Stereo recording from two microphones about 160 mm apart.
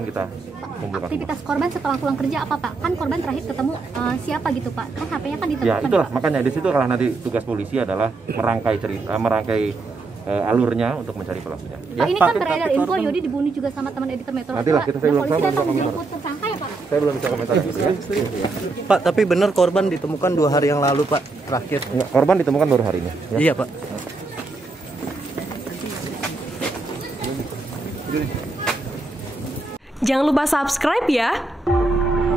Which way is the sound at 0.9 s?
10° right (ahead or behind).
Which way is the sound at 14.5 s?
20° right (ahead or behind).